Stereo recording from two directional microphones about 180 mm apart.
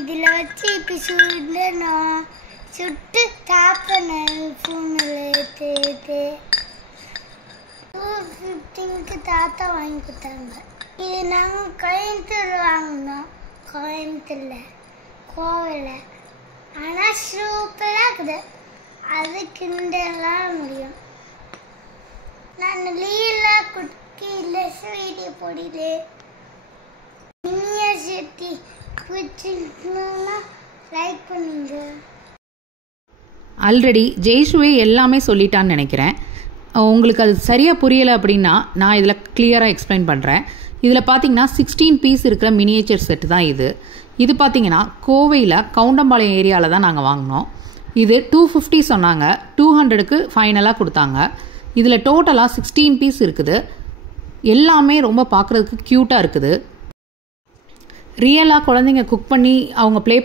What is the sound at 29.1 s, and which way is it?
A child's voice, 50° right (ahead or behind).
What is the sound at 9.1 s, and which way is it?
Child singing, 45° right (ahead or behind).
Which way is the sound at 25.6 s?
55° right (ahead or behind).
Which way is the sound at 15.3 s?
40° right (ahead or behind).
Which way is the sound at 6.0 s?
35° right (ahead or behind).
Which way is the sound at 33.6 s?
40° right (ahead or behind).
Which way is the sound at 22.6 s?
50° right (ahead or behind).